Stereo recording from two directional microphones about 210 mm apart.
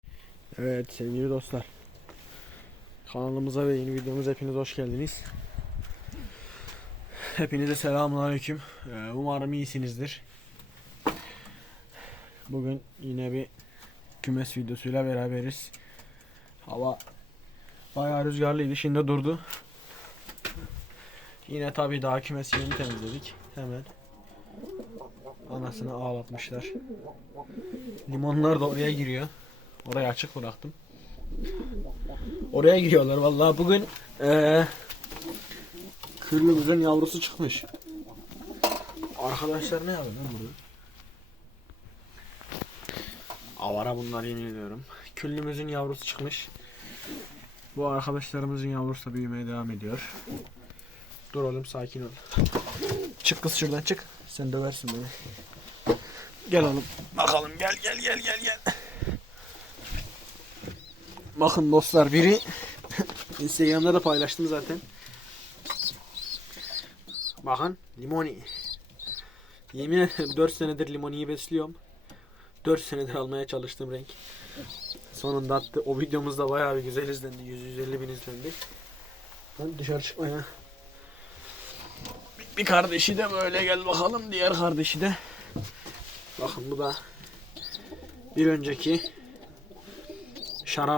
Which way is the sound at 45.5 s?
5° left (ahead or behind).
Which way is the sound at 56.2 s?
5° right (ahead or behind).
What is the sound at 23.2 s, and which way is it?
Speech, centre (ahead or behind).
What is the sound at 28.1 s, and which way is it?
Speech, 5° right (ahead or behind).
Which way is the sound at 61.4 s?
15° right (ahead or behind).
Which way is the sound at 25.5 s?
Centre (ahead or behind).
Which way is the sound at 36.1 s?
20° right (ahead or behind).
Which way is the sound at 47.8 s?
5° left (ahead or behind).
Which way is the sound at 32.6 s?
25° left (ahead or behind).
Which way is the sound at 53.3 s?
10° right (ahead or behind).